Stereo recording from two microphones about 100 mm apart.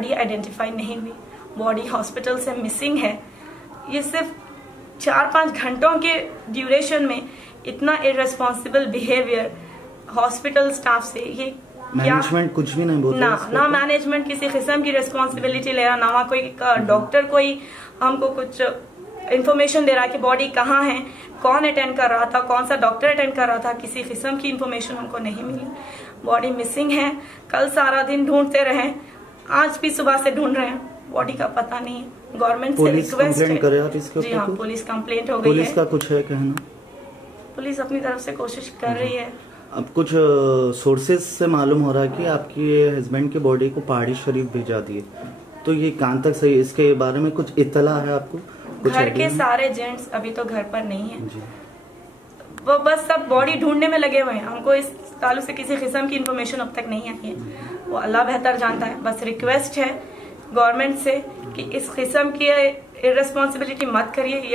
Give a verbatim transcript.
Body identify नहीं हुई, body hospital से मिसिंग है। ये सिर्फ चार पाँच घंटों के ड्यूरेशन में इतना इररेस्पॉन्सिबल बिहेवियर हॉस्पिटल स्टाफ से, ये मैनेजमेंट कुछ भी नहीं बोलता ना ना मैनेजमेंट किसी किस्म की रिस्पॉन्सिबिलिटी ले रहा, ना वहाँ कोई डॉक्टर कोई हमको कुछ इन्फॉर्मेशन दे रहा है कि बॉडी कहाँ है, कौन अटेंड कर रहा था, कौन सा डॉक्टर अटेंड कर रहा था, किसी किस्म की इन्फॉर्मेशन हमको नहीं मिली। बॉडी मिसिंग है, कल सारा दिन ढूंढते रहे, आज भी सुबह से ढूंढ रहे हैं, बॉडी का पता नहीं है। गवर्नमेंट से रिक्वेस्ट है। जी हाँ, पुलिस कंप्लेंट हो गई है। पुलिस का कुछ है कहना? पुलिस अपनी तरफ से कोशिश कर रही है। अब कुछ सोर्सेज से मालूम हो रहा है कि आपके हस्बैंड की बॉडी को पहाड़ी शरीफ भेजा दिए, तो ये कहाँ तक सही, इसके बारे में कुछ इत्तला है आपको? घर के सारे जेंट्स अभी तो घर पर नहीं है, वो बस सब बॉडी ढूंढने में लगे हुए हैं। हमको इस ताल्लुक से किसी किस्म की इन्फॉर्मेशन अब तक नहीं आई है, वो अल्लाह बेहतर जानता है। बस रिक्वेस्ट है गवर्नमेंट से कि इस किस्म की इररेस्पॉन्सिबिलिटी मत करिए।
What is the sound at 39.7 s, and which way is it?
Speech, 45° right (ahead or behind).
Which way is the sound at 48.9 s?
5° left (ahead or behind).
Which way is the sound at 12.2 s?
45° right (ahead or behind).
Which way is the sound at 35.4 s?
50° right (ahead or behind).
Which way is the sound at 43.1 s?
45° right (ahead or behind).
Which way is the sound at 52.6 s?
5° left (ahead or behind).